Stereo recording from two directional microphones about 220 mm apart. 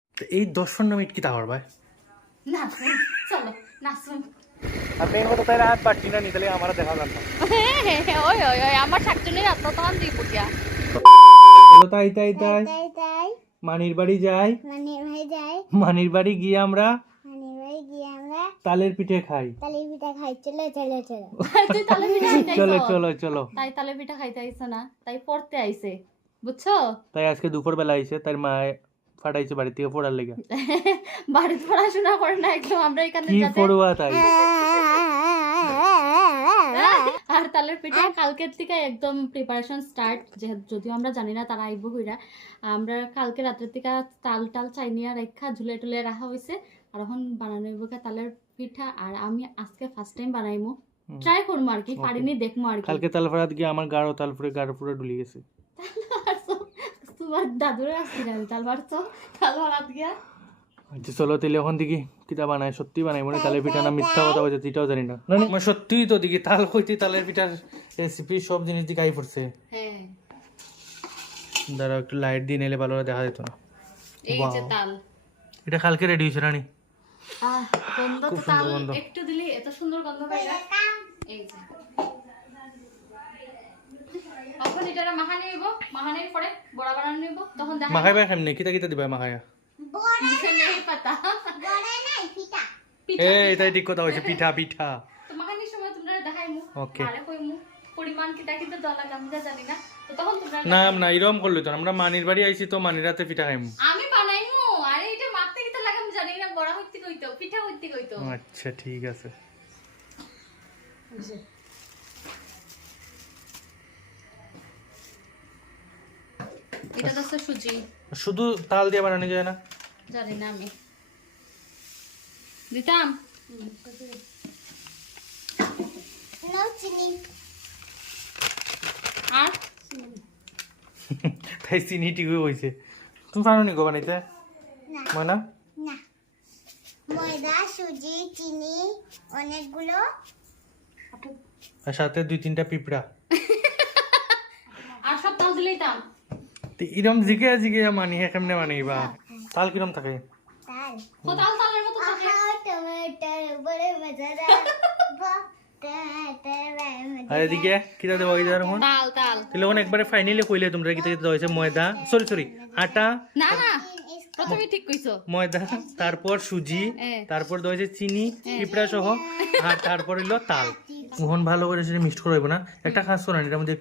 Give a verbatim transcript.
এই দশ-পনেরো মিনিট কি তা করবা না চলো নাচুন আপনি এর মতো তাইরা হাত পাচ্ছি না নিতে আমারা দেখা যান না ওই ওই ওই আমার শাকচুনির হাত তখন দিব কিয়া চলো তাই তাই তাই তাই তাই মানির বাড়ি যাই মানির ভাই যাই মানির বাড়ি গিয়ে আমরা মানির বাড়ি গিয়ে আমরা তালের পিঠে খাই তালের পিঠা খাই চলো চলো চলো তুই তালের পিঠা খাইতে চলো চলো চলো তাই তালের পিঠা খাইতে আইছ না তাই পড়তে আইছে বুঝছো তাই আজকে দুপুর বেলা আইছে তার মা ফাটাইছে বাড়ি থেকে পড়ার লাগা বাড়িতে পড়াশোনা করে না একদম আমরা এখানে যাতে কি পড়ুয়া তাই আর তালের পিঠা কালকে থেকে একদম প্রিপারেশন স্টার্ট যদিও আমরা জানি না তারা আইব হইরা আমরা কালকে রাতের থেকে তাল টাল চাইনিয়া রেখা ঝুলে টুলে রাখা হইছে আর এখন বানানো হইব তালের পিঠা আর আমি আজকে ফার্স্ট টাইম বানাইমু ট্রাই করব আর কি পারিনি দেখমু আর কি কালকে তাল ফরাত গিয়ে আমার গাড়ো তাল পুরো গাড়ো পুরো ডুলি গেছে তোমার দাদুরে আসছিল তাল বারছো তাল ফরাত গিয়া আচ্ছা চলো তাহলে এখন দেখি কিটা বানায় সত্যি বানাই মনে তালের পিঠা না মিথ্যা কথা বলছে এটাও জানি না না মানে সত্যিই তো দেখি তাল কইতে তালের পিঠার রেসিপি সব জিনিস দিকে আই পড়ছে হ্যাঁ দাঁড়াও একটু লাইট দিয়ে নিলে ভালো দেখা যেত না এই যে তাল এটা কালকে রেডি হইছে রানী আহ গন্ধ তো তাল একটু দিলে এত সুন্দর গন্ধ পাইরা এই যে এখন এটা মাখানি নিব মাখানির পরে বড়া বানানো নিব তখন দেখা মাখাইবা কেমনে কিটা কিটা দিবা মাখায়া বড়া নাই পাতা বড়া নাই পিঠা এই এটাই ঠিক কথা হইছে পিঠা পিঠা তো মাখানির সময় তোমরা দেখাইমু ওকে আরে কইমু পরিমাণ কিটা কিটা দলা গামজা জানি না তো তখন তোমরা না না এরকম করলো তো আমরা মানির বাড়ি আইছি তো মানির রাতে পিঠা খাইমু আমি বানাইমু আরে এটা মাখতে কিটা লাগাম জানি না বড়া হইতে কইতো পিঠা হইতে কইতো আচ্ছা ঠিক আছে এটা তো সুজি শুধু তাল দিয়ে বানানো যায় না জানি না আমি দিতাম নাও চিনি আর তাই চিনি ঠিক হইছে তুমি পারো নি গো বানাইতে না মানা না ময়দা সুজি চিনি অনেকগুলো আর সাথে দুই তিনটা পিপড়া আর সব তাল দিলেই দাম ইরম জিগে জিগে মানি কেমনে মানিবা তাল কিরম থাকে তাল ও তাল তালের মতো থাকে টমেটো বড় মজাদার আরে দিকে কিটা দেব ইদার হন তাল তাল তাহলে কোন একবারে ফাইনালি কইলে তোমরা কিটা কিটা হইছে ময়দা সরি সরি আটা না না প্রথমে ঠিক কইছো ময়দা তারপর সুজি তারপর দইছে চিনি পিপড়া সহ আর তারপর হলো তাল মোহন ভালো করে সেটা মিক্স করাইবো না একটা কাজ করো এর মধ্যে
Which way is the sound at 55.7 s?
25° left (ahead or behind).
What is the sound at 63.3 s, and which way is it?
A woman's voice, 35° left (ahead or behind).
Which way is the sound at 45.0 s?
25° left (ahead or behind).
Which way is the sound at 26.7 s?
25° left (ahead or behind).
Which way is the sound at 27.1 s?
5° left (ahead or behind).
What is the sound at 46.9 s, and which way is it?
Speech, 25° left (ahead or behind).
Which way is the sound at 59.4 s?
35° left (ahead or behind).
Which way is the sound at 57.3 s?
25° left (ahead or behind).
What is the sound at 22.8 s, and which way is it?
Speech, 5° left (ahead or behind).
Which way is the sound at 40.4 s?
25° left (ahead or behind).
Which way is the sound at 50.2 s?
25° left (ahead or behind).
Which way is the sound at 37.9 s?
30° left (ahead or behind).